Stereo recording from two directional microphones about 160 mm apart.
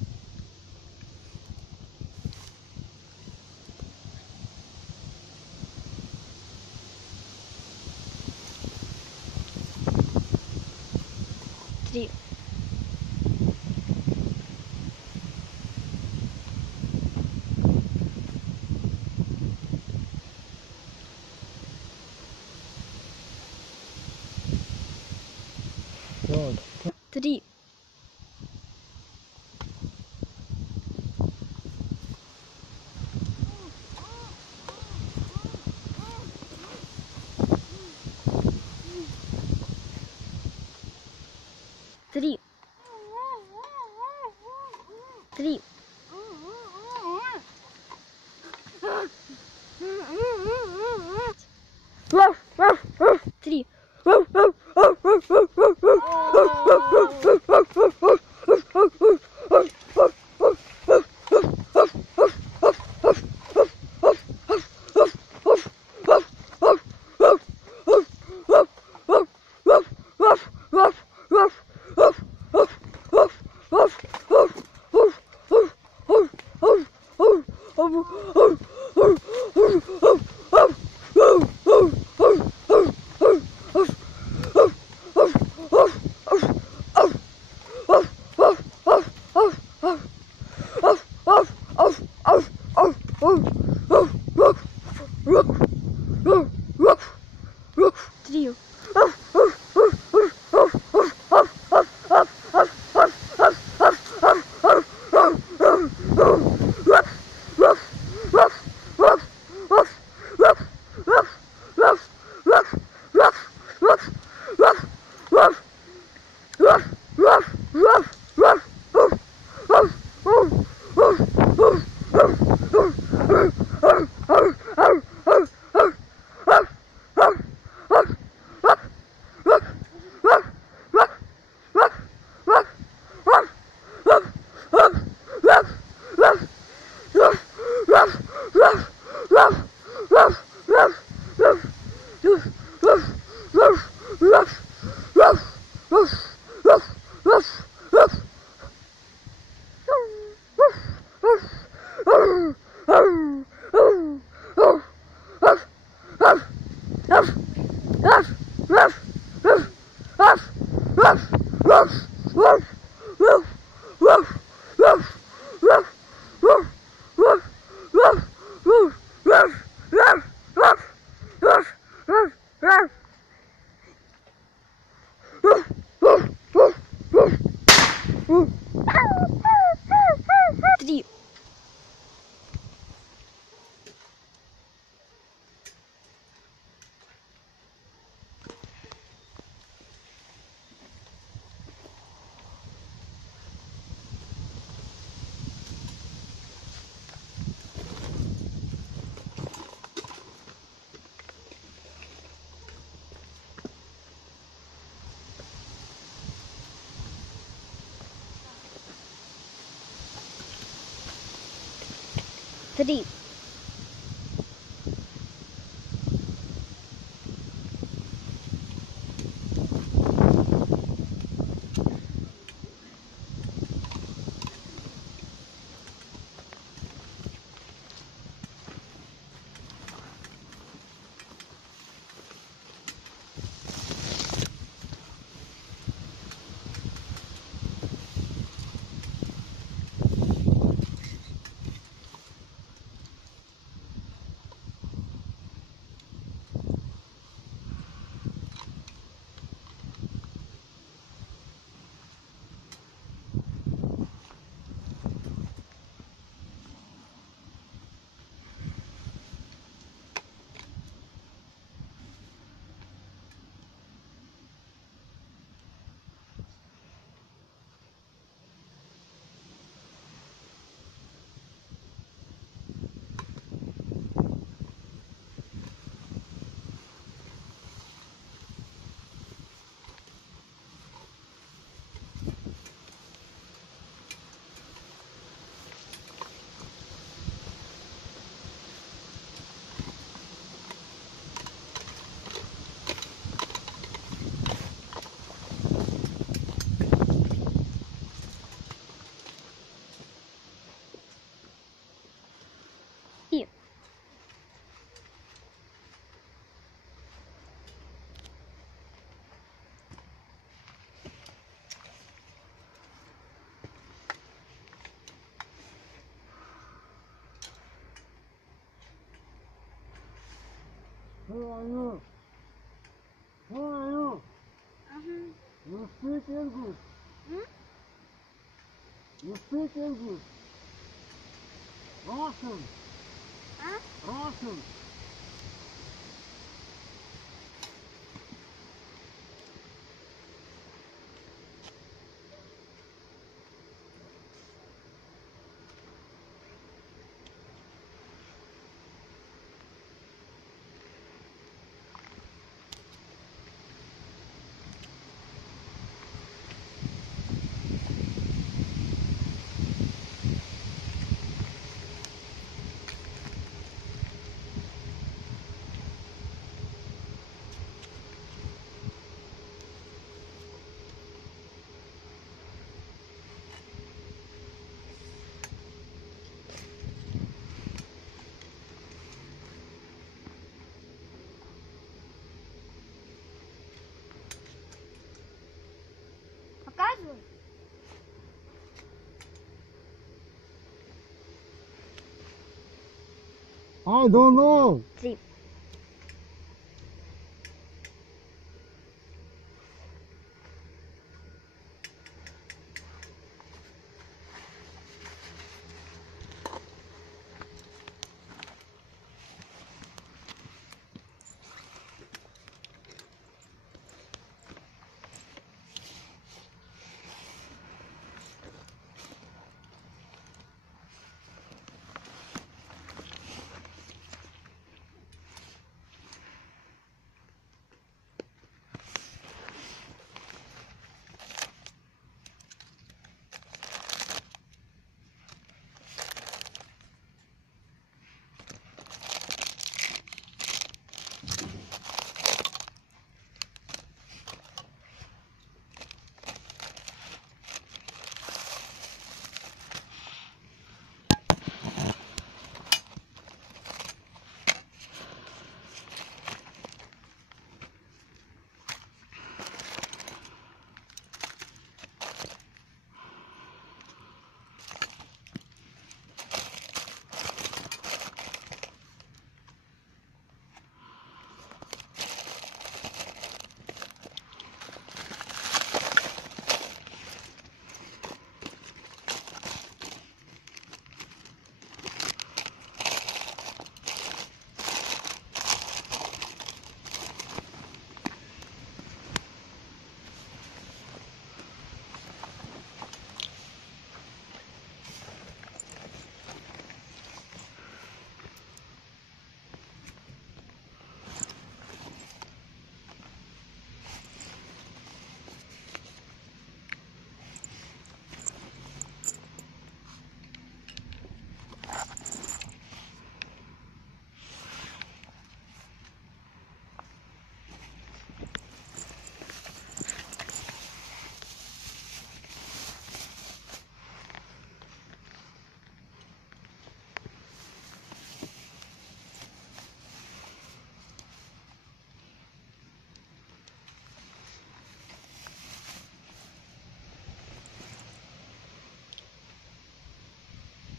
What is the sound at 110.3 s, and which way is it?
Dog, 10° left (ahead or behind).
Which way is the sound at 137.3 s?
Centre (ahead or behind).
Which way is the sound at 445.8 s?
40° right (ahead or behind).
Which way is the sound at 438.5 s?
25° right (ahead or behind).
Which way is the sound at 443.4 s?
35° right (ahead or behind).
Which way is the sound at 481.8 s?
25° right (ahead or behind).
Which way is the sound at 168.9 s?
5° left (ahead or behind).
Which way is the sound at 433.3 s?
25° right (ahead or behind).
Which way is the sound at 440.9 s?
25° right (ahead or behind).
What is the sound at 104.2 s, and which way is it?
Dog, 10° left (ahead or behind).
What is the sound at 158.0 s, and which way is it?
Dog, 15° right (ahead or behind).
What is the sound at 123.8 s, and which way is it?
Dog, 10° left (ahead or behind).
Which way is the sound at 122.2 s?
10° right (ahead or behind).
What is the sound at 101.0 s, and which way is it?
Dog, 5° left (ahead or behind).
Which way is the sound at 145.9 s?
25° right (ahead or behind).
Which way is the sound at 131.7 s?
10° right (ahead or behind).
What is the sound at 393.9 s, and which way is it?
A man's voice, 60° right (ahead or behind).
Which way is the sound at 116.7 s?
5° left (ahead or behind).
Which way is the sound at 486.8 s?
30° right (ahead or behind).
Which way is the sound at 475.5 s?
20° right (ahead or behind).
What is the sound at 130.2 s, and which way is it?
Dog, 5° right (ahead or behind).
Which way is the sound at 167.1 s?
5° right (ahead or behind).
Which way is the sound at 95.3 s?
15° left (ahead or behind).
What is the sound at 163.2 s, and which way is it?
Dog, 5° right (ahead or behind).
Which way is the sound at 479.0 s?
30° right (ahead or behind).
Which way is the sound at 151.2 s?
10° right (ahead or behind).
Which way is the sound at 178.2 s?
10° left (ahead or behind).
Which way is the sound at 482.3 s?
40° right (ahead or behind).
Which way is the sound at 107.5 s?
10° left (ahead or behind).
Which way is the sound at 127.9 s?
5° right (ahead or behind).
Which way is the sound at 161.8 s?
25° right (ahead or behind).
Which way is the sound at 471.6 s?
35° right (ahead or behind).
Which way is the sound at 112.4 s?
10° left (ahead or behind).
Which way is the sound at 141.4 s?
5° right (ahead or behind).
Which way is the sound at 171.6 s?
Centre (ahead or behind).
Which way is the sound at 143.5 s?
10° right (ahead or behind).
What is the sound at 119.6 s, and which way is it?
Dog, 5° left (ahead or behind).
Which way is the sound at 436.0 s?
20° right (ahead or behind).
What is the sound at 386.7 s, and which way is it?
Cat, 5° right (ahead or behind).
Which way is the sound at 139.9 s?
15° right (ahead or behind).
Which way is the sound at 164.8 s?
Centre (ahead or behind).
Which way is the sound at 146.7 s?
20° right (ahead or behind).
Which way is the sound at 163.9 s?
Centre (ahead or behind).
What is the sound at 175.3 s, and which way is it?
Dog, 10° left (ahead or behind).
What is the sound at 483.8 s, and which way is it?
Crumpling, 30° right (ahead or behind).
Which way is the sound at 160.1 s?
15° right (ahead or behind).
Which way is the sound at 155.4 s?
25° right (ahead or behind).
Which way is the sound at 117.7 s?
5° left (ahead or behind).